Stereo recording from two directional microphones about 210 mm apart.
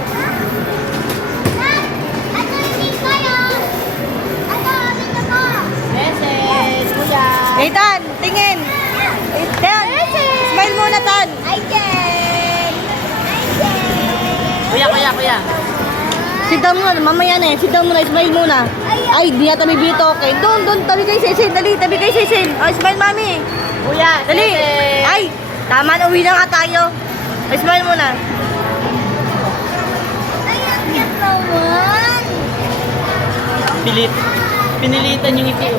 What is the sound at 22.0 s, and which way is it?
Speech, 5° left (ahead or behind).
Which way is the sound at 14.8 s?
Centre (ahead or behind).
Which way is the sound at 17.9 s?
25° left (ahead or behind).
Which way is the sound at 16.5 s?
5° left (ahead or behind).